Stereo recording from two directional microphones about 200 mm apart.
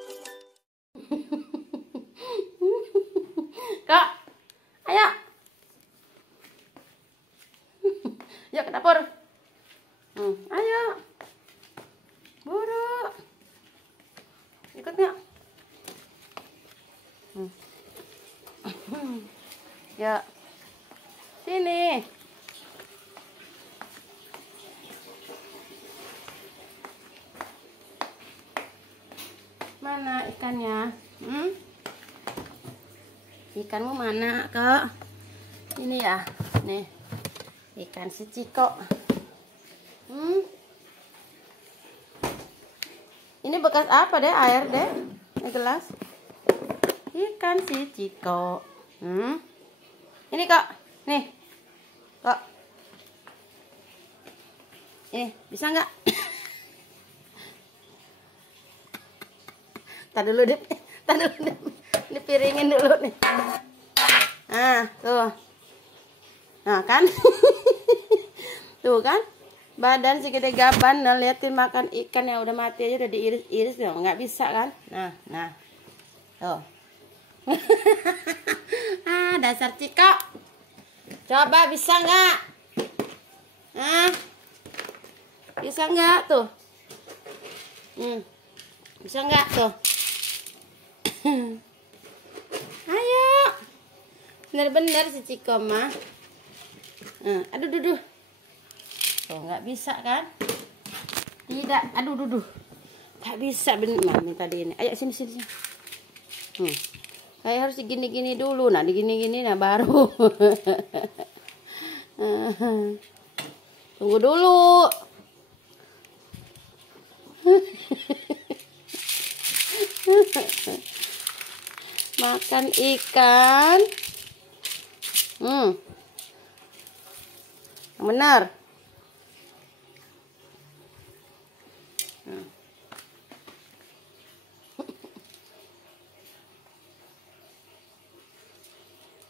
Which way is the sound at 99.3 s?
30° right (ahead or behind).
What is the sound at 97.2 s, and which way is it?
A woman's voice, 30° right (ahead or behind).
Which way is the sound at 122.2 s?
25° left (ahead or behind).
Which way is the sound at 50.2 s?
5° left (ahead or behind).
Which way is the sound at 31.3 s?
10° right (ahead or behind).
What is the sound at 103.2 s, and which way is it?
A woman's voice, 30° right (ahead or behind).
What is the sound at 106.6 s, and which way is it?
A woman's voice, 15° left (ahead or behind).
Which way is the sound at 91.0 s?
30° right (ahead or behind).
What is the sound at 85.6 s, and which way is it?
Speech, 20° right (ahead or behind).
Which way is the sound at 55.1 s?
5° left (ahead or behind).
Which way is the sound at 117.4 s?
25° left (ahead or behind).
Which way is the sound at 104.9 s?
20° left (ahead or behind).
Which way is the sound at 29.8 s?
15° right (ahead or behind).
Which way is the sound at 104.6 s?
Centre (ahead or behind).